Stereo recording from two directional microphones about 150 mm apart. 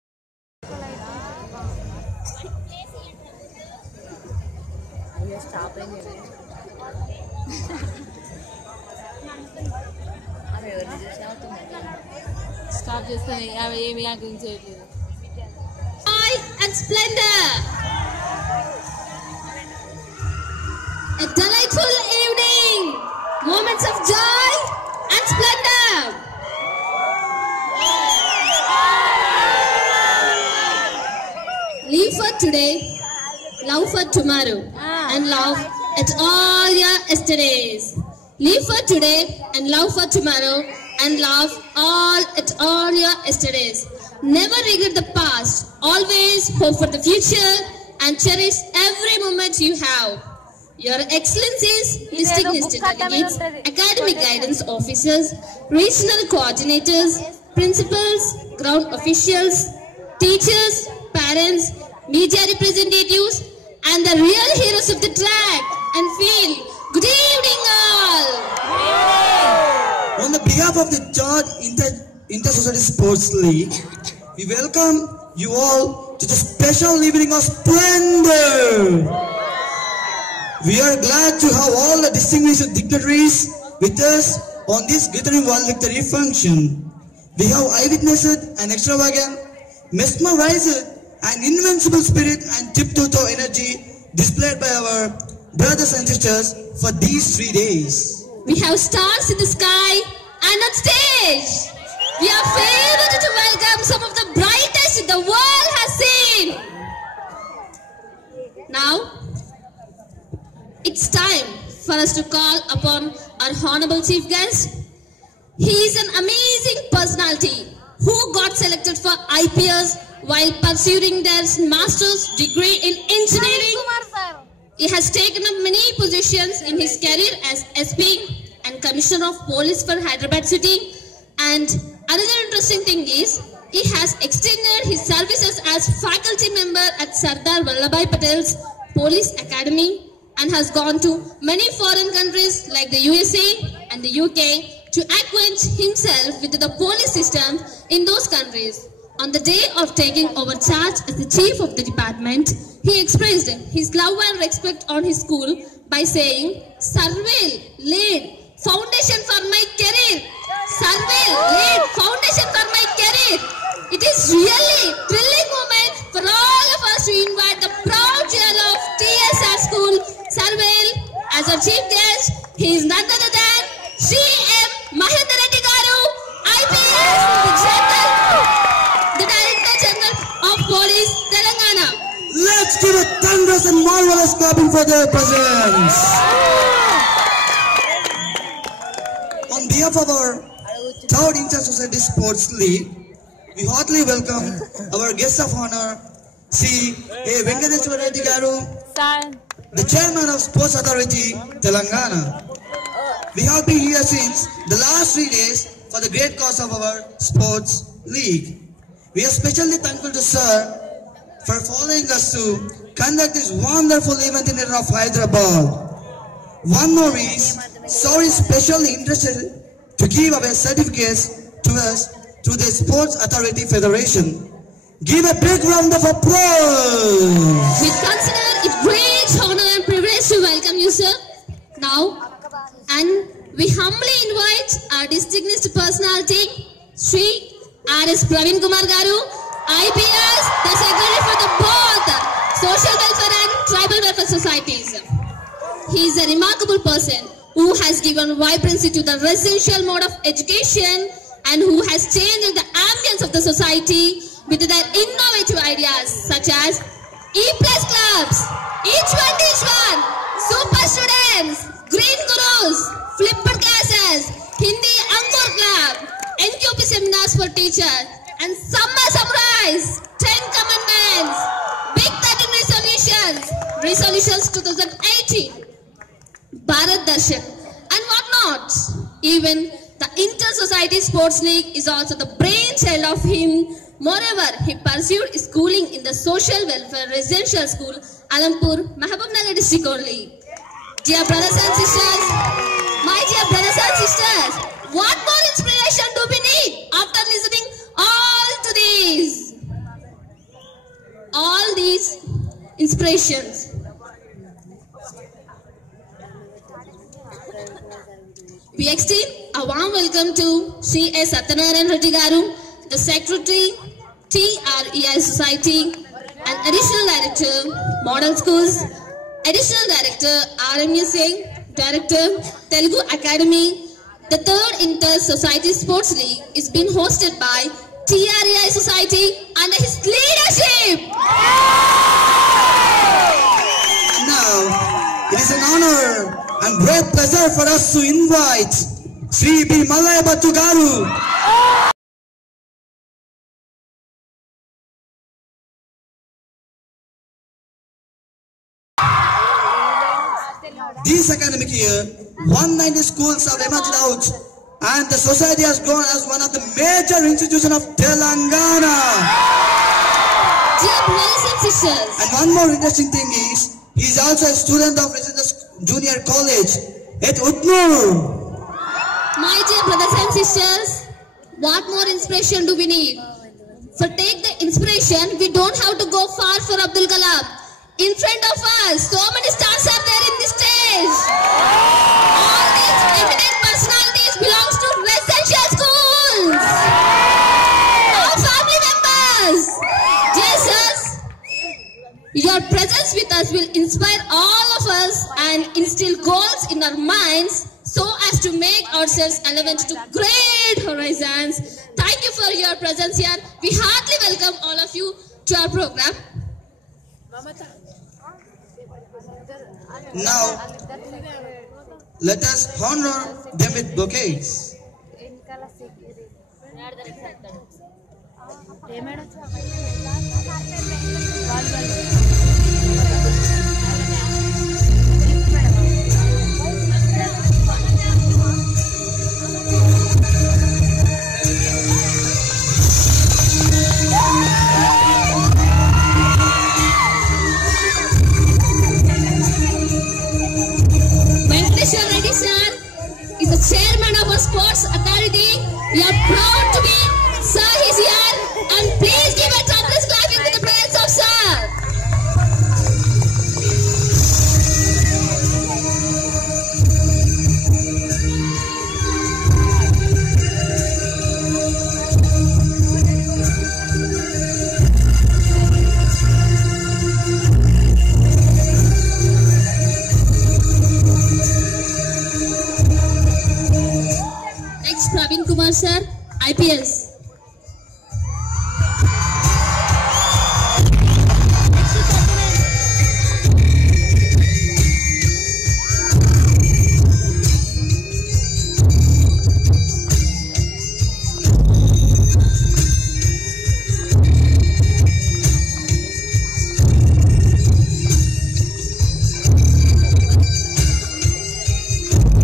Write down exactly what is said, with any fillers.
Stop చేస్తాను అవి ఏమి యాక్టింగ్ చేయట్లేదు. And splendor, a delightful evening, moments of joy and splendor. Live for today, love for tomorrow, and love at all your yesterdays. Live for today and love for tomorrow, and love all at all your yesterdays. Never regret the past, always hope for the future, and cherish every moment you have. Your Excellencies, distinguished delegates, academic guidance officers, regional coordinators, principals, ground officials, teachers, parents, media representatives, and the real heroes of the track and field. Good evening all! On the behalf of the Third Inter Inter-Society Sports League, we welcome you all to the special evening of splendor. We are glad to have all the distinguished dignitaries with us on this glittering world victory function. We have eyewitnessed an extravagant, mesmerized, and invincible spirit and tip-toe energy displayed by our brothers and sisters for these three days. We have stars in the sky and on stage. We are favored to welcome some of the brightest the world has seen. Now, it's time for us to call upon our honorable chief guest. He is an amazing personality who got selected for I P S while pursuing their master's degree in engineering. He has taken up many positions in his career as S P and Commissioner of Police for Hyderabad City. And another interesting thing is, he has extended his services as faculty member at Sardar Vallabhbhai Patel's Police Academy and has gone to many foreign countries like the U S A and the U K to acquaint himself with the police system in those countries. On the day of taking over charge as the chief of the department, he expressed his love and respect on his school by saying, "Sarvel laid foundation for my career. Sarvel laid foundation for my career." It is really a thrilling moment for all of us to invite the proud chair of T S R School, Sarvel, as our chief guest. He is none other than Shri M. Mahendra Reddy Garu, I P S, the General, the Director General of Police, Telangana. Let's give a thunderous and marvelous clapping for their presence. On behalf of our Third Inter-Society Sports League, we heartily welcome our guest of honor, Shri A. Venkateswara Reddy Garu, the Chairman of Sports Authority, Telangana. We have been here since the last three days for the great cause of our sports league. We are especially thankful to Sir for following us to conduct this wonderful event in the of Hyderabad. One more is, Sir is specially interested to give away certificates to us through the Sports Authority Federation. Give a big round of applause. We consider it great honor and privilege to welcome you, sir. Now, and we humbly invite our distinguished personality, Shri R S Praveen Kumar Garu, I P S, the Secretary for the both Social Welfare and Tribal Welfare Societies. He is a remarkable person who has given vibrancy to the residential mode of education and who has changed the ambience of the society with their innovative ideas such as E plus clubs. Each one, each one. Super students. Green gurus. Flipper classes. Hindi Ankur club. N Q P seminars for teachers. And summer surprise. Ten commandments. Big thirteen resolutions. Resolutions twenty eighteen. Bharat Darshan. And what not? Even the Inter-Society Sports League is also the brainchild of him. Moreover, he pursued schooling in the Social Welfare Residential School, Alampur, Mahabubnagar district only. Dear brothers and sisters, my dear brothers and sisters, what more inspiration do we need after listening all to these? All these inspirations. We extend a warm welcome to C S Satyanarayan Reddy Garu, the Secretary, T R E I Society, and Additional Director, Model Schools, Additional Director, R M U S A, Director, Telugu Academy. The third Inter-Society Sports League is being hosted by T R E I Society under his leadership. Now, it is an honor and great pleasure for us to invite Sri B. Mallaya Battu Garu. This academic year, one hundred ninety schools have emerged out, and the society has grown as one of the major institutions of Telangana. Dear brothers and sisters. And one more interesting thing is, he is also a student of Residence Junior College at Utnur. My dear brothers and sisters, what more inspiration do we need? For take the inspiration, we don't have to go far for Abdul Kalam. In front of us, so many stars are there in this stage. All these eminent personalities belongs to residential schools. Our family members. Jesus, your presence with us will inspire all of us and instill goals in our minds so as to make ourselves relevant to great horizons. Thank you for your presence here. We heartily welcome all of you to our program. Now, let us honor them with bouquets. Reddy sir is the chairman of our sports authority. We are proud to be sir is here, and please give a tremendous clapping to the presence of sir. Praveen Kumar sir, I P S.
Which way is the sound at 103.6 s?
5° right (ahead or behind).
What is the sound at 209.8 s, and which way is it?
Music, 10° right (ahead or behind).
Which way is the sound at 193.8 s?
5° right (ahead or behind).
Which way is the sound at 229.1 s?
5° right (ahead or behind).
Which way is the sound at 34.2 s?
5° right (ahead or behind).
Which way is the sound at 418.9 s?
5° left (ahead or behind).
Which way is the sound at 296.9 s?
5° right (ahead or behind).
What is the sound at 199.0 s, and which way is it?
Speech, 20° left (ahead or behind).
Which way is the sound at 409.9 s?
5° right (ahead or behind).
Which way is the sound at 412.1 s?
5° right (ahead or behind).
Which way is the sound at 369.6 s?
5° right (ahead or behind).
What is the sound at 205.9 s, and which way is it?
Music, 5° right (ahead or behind).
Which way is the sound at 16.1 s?
10° right (ahead or behind).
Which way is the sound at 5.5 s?
60° left (ahead or behind).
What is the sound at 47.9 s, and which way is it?
A woman's voice, 5° right (ahead or behind).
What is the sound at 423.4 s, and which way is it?
Music, 5° right (ahead or behind).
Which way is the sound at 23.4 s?
10° right (ahead or behind).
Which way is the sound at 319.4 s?
5° right (ahead or behind).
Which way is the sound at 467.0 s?
5° right (ahead or behind).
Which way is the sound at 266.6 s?
5° right (ahead or behind).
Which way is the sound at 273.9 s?
5° right (ahead or behind).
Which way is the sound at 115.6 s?
5° right (ahead or behind).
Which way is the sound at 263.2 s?
5° right (ahead or behind).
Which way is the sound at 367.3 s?
Centre (ahead or behind).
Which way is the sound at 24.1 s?
10° right (ahead or behind).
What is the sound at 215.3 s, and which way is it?
A man's voice, 10° left (ahead or behind).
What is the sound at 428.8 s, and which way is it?
Music, 5° right (ahead or behind).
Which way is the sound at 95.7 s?
5° right (ahead or behind).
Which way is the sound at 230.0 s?
5° right (ahead or behind).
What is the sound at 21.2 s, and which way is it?
Music, 10° right (ahead or behind).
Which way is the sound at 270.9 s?
5° right (ahead or behind).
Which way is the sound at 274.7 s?
10° right (ahead or behind).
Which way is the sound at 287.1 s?
5° right (ahead or behind).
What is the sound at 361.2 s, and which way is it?
Music, 5° right (ahead or behind).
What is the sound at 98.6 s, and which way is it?
Music, 5° right (ahead or behind).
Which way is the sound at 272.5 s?
5° right (ahead or behind).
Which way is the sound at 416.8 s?
15° right (ahead or behind).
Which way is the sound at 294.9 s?
5° right (ahead or behind).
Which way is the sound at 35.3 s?
5° right (ahead or behind).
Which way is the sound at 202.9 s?
70° left (ahead or behind).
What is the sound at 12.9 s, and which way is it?
A woman's voice, 25° left (ahead or behind).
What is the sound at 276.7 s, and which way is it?
A woman's voice, 5° right (ahead or behind).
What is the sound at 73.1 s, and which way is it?
A man's voice, centre (ahead or behind).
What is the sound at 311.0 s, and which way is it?
A woman's voice, centre (ahead or behind).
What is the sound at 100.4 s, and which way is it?
A woman's voice, 5° right (ahead or behind).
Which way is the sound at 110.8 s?
5° right (ahead or behind).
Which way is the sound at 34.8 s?
20° left (ahead or behind).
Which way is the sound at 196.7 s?
5° right (ahead or behind).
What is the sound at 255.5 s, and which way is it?
A woman's voice, 5° right (ahead or behind).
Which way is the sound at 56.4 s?
10° right (ahead or behind).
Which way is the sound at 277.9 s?
5° right (ahead or behind).